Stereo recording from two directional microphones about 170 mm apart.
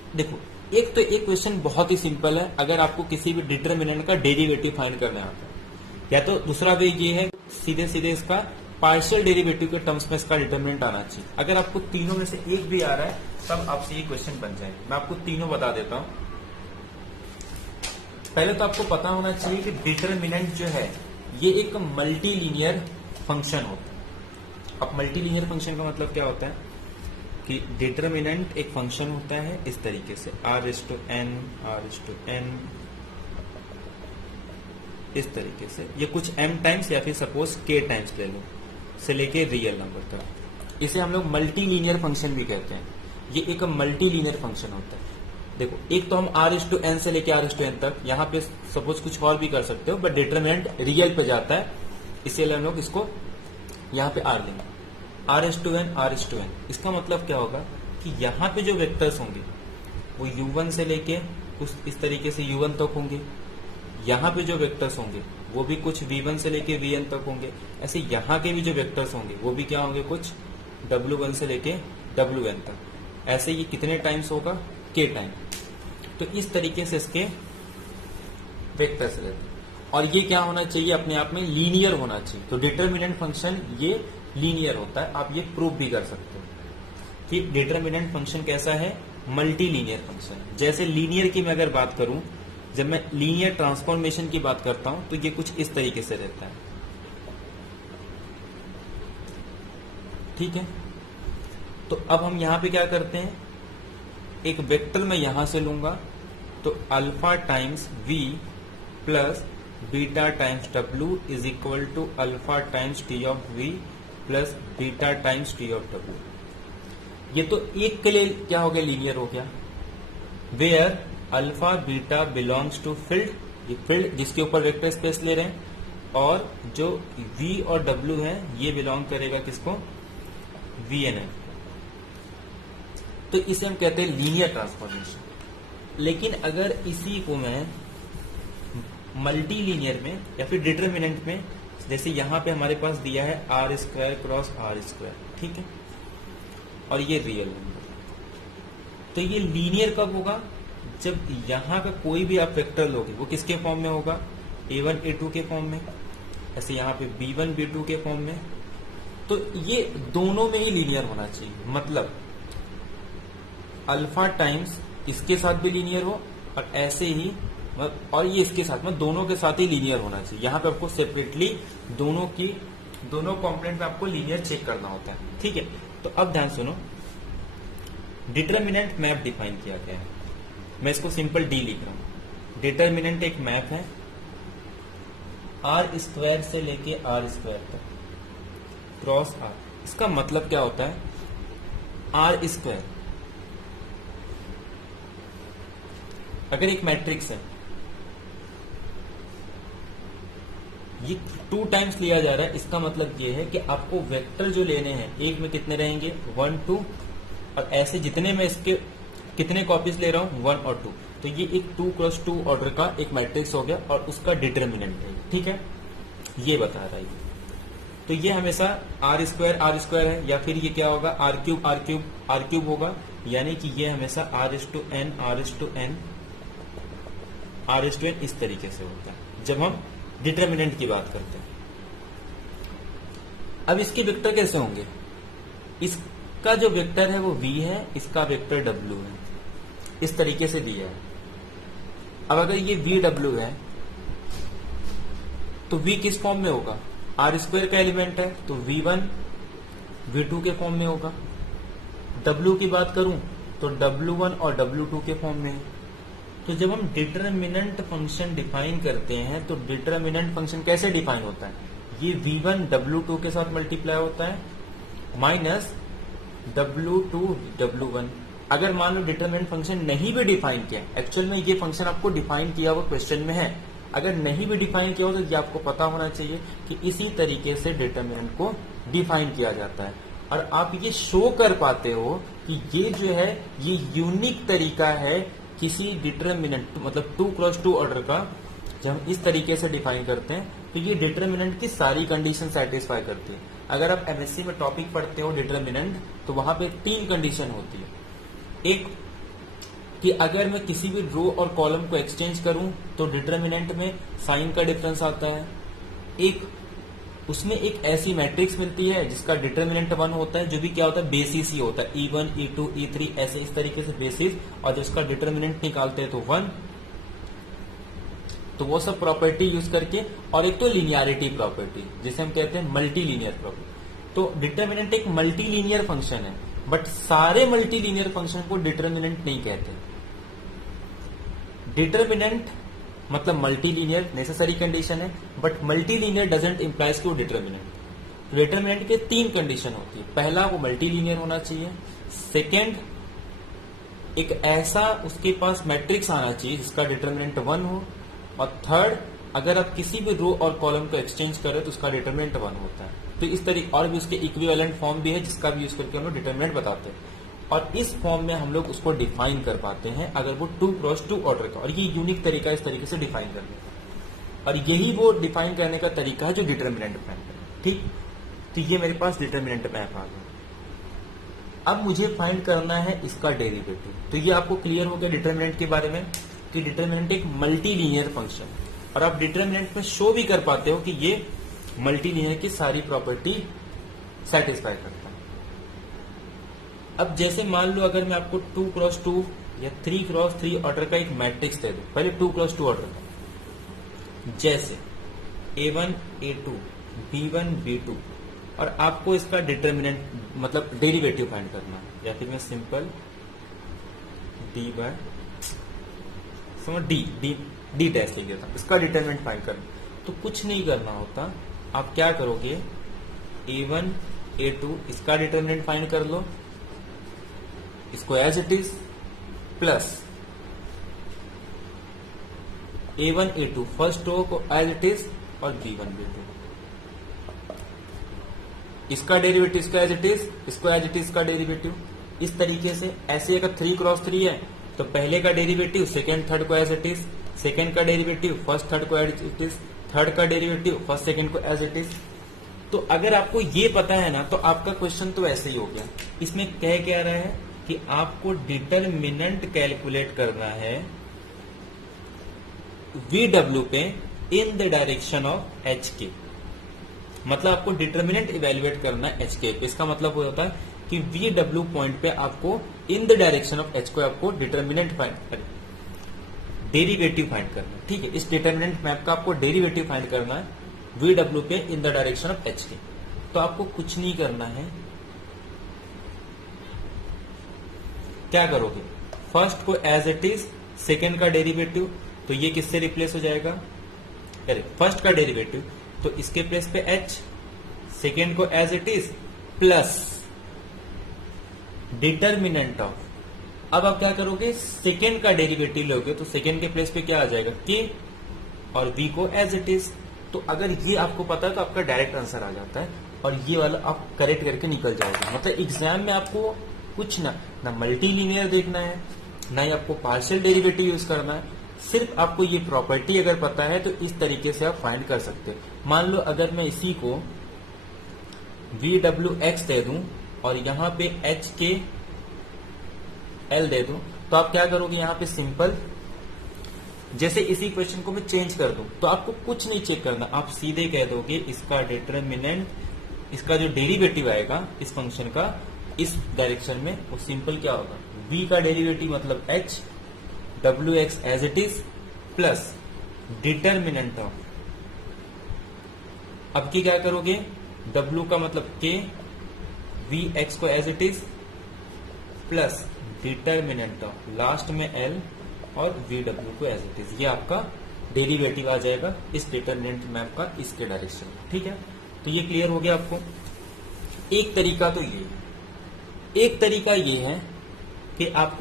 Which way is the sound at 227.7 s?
40° left (ahead or behind).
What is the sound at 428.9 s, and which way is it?
A man's voice, 30° left (ahead or behind).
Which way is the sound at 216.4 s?
30° left (ahead or behind).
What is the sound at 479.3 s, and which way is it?
A man's voice, 35° left (ahead or behind).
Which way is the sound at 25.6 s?
45° left (ahead or behind).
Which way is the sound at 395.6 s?
35° left (ahead or behind).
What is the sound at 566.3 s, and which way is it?
A man's voice, 35° left (ahead or behind).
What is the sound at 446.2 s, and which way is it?
A man's voice, 35° left (ahead or behind).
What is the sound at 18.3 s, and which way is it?
A man's voice, 30° left (ahead or behind).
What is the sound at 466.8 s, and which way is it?
Speech, 50° left (ahead or behind).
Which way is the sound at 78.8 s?
25° left (ahead or behind).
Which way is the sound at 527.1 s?
5° left (ahead or behind).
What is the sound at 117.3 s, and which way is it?
A man's voice, 30° left (ahead or behind).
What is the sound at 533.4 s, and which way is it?
A man's voice, 40° left (ahead or behind).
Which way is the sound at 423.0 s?
30° left (ahead or behind).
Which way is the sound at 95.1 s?
40° left (ahead or behind).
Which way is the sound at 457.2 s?
40° left (ahead or behind).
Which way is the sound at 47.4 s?
35° left (ahead or behind).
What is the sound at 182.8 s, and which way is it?
A man's voice, 40° left (ahead or behind).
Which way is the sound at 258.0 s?
35° left (ahead or behind).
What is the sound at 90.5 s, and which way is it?
A man's voice, 40° left (ahead or behind).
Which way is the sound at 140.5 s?
40° left (ahead or behind).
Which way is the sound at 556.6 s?
35° left (ahead or behind).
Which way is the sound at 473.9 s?
35° left (ahead or behind).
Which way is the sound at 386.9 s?
30° left (ahead or behind).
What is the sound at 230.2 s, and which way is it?
A man's voice, 45° left (ahead or behind).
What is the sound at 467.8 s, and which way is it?
A man's voice, 30° left (ahead or behind).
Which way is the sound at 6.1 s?
45° left (ahead or behind).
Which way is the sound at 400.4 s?
25° left (ahead or behind).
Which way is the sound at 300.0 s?
30° left (ahead or behind).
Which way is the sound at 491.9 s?
30° left (ahead or behind).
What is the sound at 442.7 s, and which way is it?
A man's voice, 40° left (ahead or behind).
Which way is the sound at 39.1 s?
50° left (ahead or behind).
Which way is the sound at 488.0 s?
35° left (ahead or behind).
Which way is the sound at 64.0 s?
35° left (ahead or behind).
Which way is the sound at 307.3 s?
30° left (ahead or behind).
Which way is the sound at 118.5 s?
25° left (ahead or behind).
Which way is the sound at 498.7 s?
40° left (ahead or behind).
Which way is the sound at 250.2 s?
30° left (ahead or behind).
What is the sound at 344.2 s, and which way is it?
Speech, 30° left (ahead or behind).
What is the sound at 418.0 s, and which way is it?
Speech, 30° left (ahead or behind).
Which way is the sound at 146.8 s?
40° left (ahead or behind).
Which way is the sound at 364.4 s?
30° left (ahead or behind).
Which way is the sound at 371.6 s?
25° left (ahead or behind).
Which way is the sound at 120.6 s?
35° left (ahead or behind).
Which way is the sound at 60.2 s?
35° left (ahead or behind).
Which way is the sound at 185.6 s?
30° left (ahead or behind).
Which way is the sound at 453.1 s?
35° left (ahead or behind).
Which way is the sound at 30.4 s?
50° left (ahead or behind).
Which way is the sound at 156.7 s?
40° left (ahead or behind).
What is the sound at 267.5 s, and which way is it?
A man's voice, 30° left (ahead or behind).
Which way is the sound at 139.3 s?
30° left (ahead or behind).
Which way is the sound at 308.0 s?
30° left (ahead or behind).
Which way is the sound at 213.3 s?
35° left (ahead or behind).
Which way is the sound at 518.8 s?
30° left (ahead or behind).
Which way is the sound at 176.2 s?
40° left (ahead or behind).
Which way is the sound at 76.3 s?
30° left (ahead or behind).